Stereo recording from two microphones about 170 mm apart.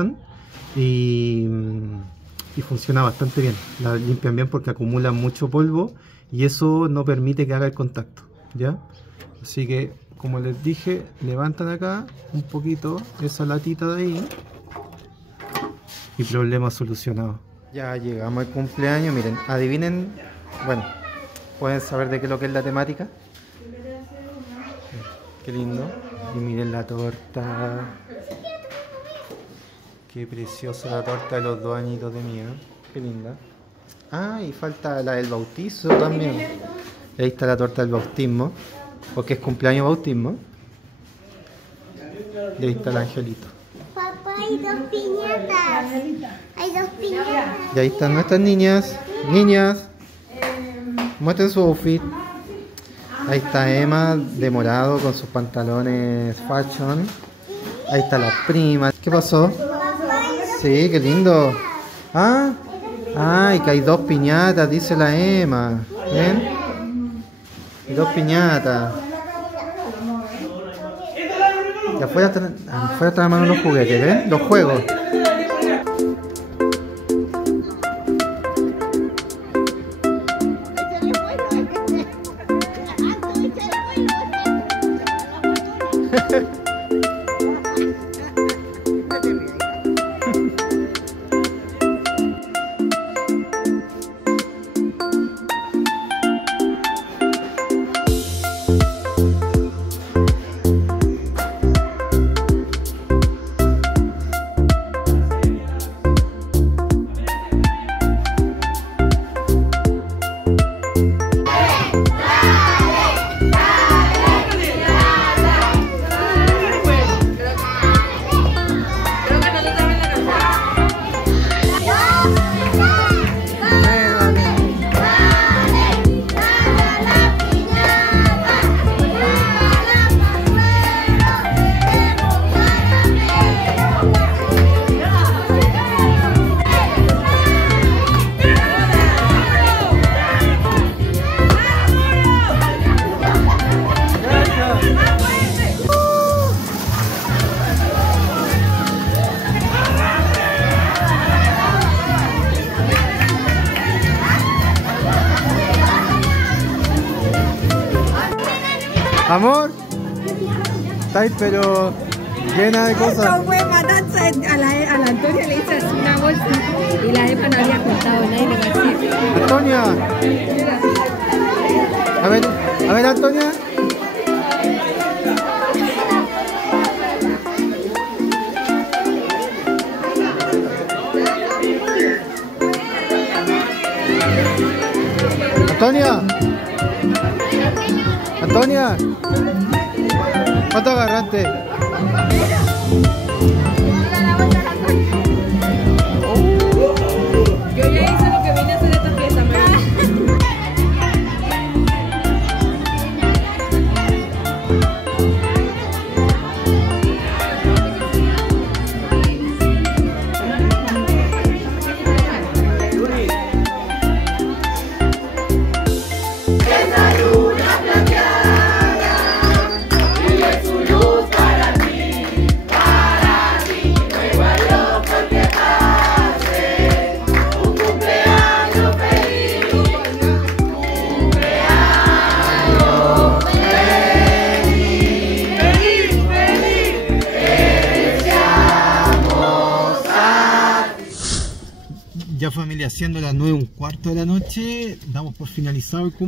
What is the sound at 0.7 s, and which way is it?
Speech, 10° right (ahead or behind).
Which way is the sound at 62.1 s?
15° left (ahead or behind).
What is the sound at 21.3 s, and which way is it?
Speech, 5° left (ahead or behind).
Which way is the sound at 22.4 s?
5° left (ahead or behind).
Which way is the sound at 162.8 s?
15° left (ahead or behind).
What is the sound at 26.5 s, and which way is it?
Speech, 10° left (ahead or behind).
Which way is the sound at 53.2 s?
5° left (ahead or behind).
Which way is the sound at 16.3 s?
5° right (ahead or behind).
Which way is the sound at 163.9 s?
65° left (ahead or behind).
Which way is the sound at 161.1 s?
15° left (ahead or behind).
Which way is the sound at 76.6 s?
Centre (ahead or behind).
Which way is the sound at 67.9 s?
Centre (ahead or behind).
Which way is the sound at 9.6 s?
10° right (ahead or behind).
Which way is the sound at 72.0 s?
15° left (ahead or behind).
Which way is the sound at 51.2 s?
5° left (ahead or behind).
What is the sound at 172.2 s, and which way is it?
Music, 5° left (ahead or behind).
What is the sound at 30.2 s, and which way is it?
Speech, centre (ahead or behind).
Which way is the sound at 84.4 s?
Centre (ahead or behind).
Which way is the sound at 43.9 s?
30° right (ahead or behind).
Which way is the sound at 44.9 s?
35° right (ahead or behind).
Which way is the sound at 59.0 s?
30° left (ahead or behind).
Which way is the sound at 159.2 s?
10° left (ahead or behind).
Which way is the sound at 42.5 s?
Centre (ahead or behind).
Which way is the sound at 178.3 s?
Centre (ahead or behind).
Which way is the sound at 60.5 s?
10° left (ahead or behind).